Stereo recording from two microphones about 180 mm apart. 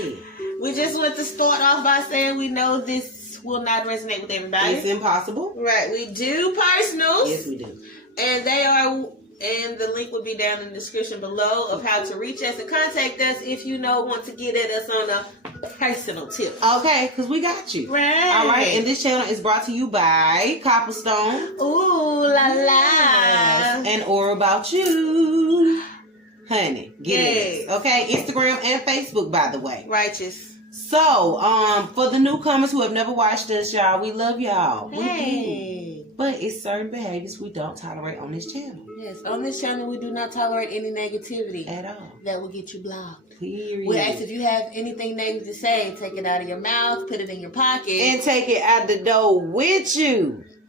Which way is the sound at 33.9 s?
35° right (ahead or behind).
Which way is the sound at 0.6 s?
55° left (ahead or behind).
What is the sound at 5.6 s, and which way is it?
Speech, 55° left (ahead or behind).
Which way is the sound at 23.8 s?
35° right (ahead or behind).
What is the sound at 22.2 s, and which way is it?
Speech, 45° left (ahead or behind).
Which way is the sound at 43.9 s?
45° left (ahead or behind).